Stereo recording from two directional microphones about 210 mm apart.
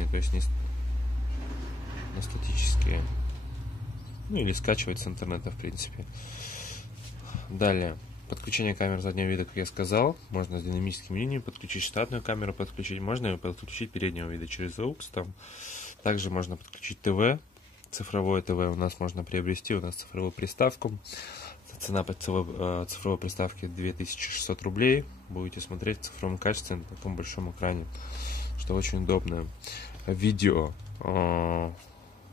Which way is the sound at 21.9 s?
35° left (ahead or behind).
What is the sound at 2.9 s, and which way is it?
Speech, 40° left (ahead or behind).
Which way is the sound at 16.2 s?
35° left (ahead or behind).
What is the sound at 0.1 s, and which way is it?
Speech, 45° left (ahead or behind).